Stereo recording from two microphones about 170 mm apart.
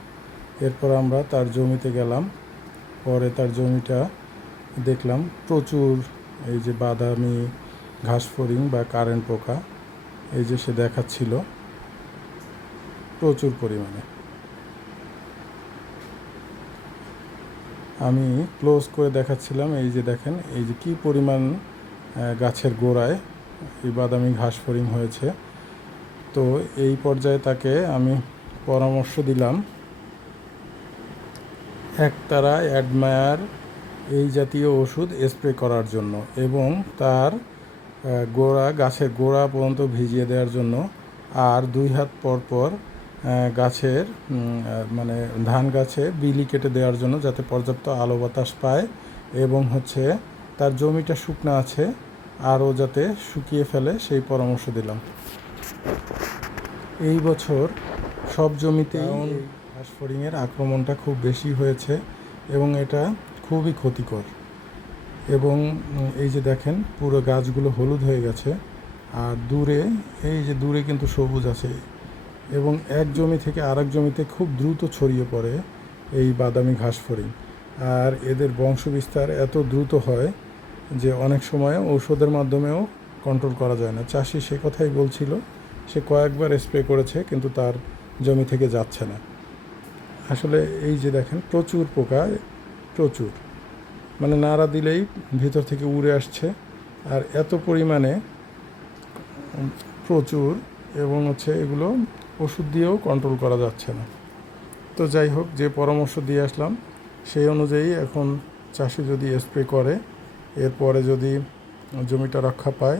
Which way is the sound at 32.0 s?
15° left (ahead or behind).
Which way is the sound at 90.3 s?
10° left (ahead or behind).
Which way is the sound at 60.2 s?
15° left (ahead or behind).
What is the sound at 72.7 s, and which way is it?
Speech, 15° left (ahead or behind).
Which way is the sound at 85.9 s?
15° left (ahead or behind).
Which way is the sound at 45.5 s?
15° left (ahead or behind).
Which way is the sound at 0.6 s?
15° left (ahead or behind).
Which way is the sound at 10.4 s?
15° left (ahead or behind).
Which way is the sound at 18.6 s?
15° left (ahead or behind).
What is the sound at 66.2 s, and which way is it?
Speech, 15° left (ahead or behind).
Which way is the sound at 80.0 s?
35° left (ahead or behind).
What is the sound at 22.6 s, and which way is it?
Speech, 15° left (ahead or behind).